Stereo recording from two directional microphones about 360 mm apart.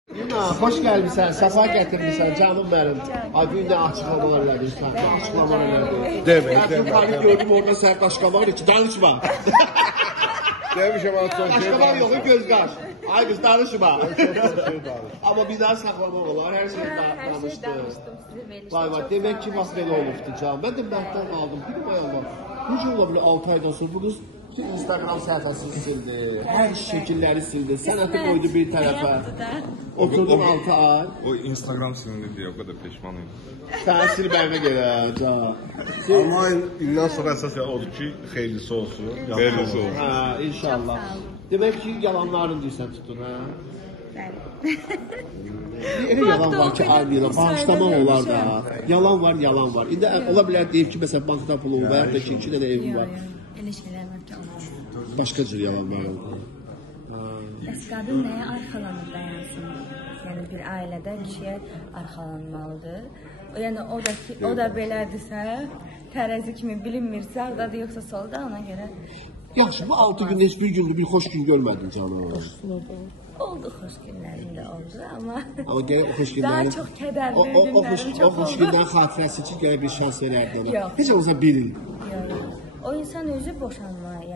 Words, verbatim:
Hoş gelmişsən, səfa gətirmişsən canım mənim. Gün də açıqlamalar edirsən, açıqlamalar edirsən. Demək, demək. Mən gördüm orada sən daşqalar içi, danışma. Demişəm, daşqalar yox, göz qaş. Ay qız, danışma. Amma bir daha saxlamaq olar, hər şey danışdım. Vay vay, demək ki, vaxt belə olubdu canım. Mən də məhddən qaldım, bilməyəm var. Necə ola bilər altı aydan sonra bu qız ki, Instagram səhifəsini sildi, hər şəkilləri sildi, sənəti qoydu bir tərəfə. Oturdum altı ay. O Instagram silindi deyə o qədər peşmanıyım. Sən silməyimə görə, can. Amma ildən sonra əsas odur ki, xeylisi olsun. Xeylisi olsun. Hə, inşallah. Demək ki, yalanların deyirsən tutun, hə? Bəli. Elə yalan var ki, ayrıyla, bağışlamaq olar da. Yalan var, yalan var. İndi ola bilər deyib ki, məsələn, bankda pulum var, ya da ki, iki dənə evim var. Elə şeylər var ki, olur. Başqa cür yalan var. Bəs qadın nəyə arxalanıb dayansın? Yəni, bir ailədə kişiyə arxalanmalıdır. Yəni, o da belədirsə, tərəzi kimi bilinmir, sağdadır, yoxsa solda, ona görə... Yaxşı, bu altı gündə heç bir gündür, bir xoş gün görmədin canım. Oldu xoş günlərində oldu, amma daha çox kədərli günlərim çox oldu. O xoş gündən xatirəsi ki, gələ bir şans verərdin. Heç olsa bir il. O insan özü boşanma.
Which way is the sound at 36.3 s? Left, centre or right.
Centre.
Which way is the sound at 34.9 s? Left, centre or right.
Right.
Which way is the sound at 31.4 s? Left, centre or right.
Centre.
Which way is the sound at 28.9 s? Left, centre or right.
Centre.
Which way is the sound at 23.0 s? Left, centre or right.
Centre.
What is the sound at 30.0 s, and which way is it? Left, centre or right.
A man's voice, left.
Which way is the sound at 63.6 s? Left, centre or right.
Centre.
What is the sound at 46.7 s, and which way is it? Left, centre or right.
A man's voice, right.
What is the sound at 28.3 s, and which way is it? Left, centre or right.
Speech, right.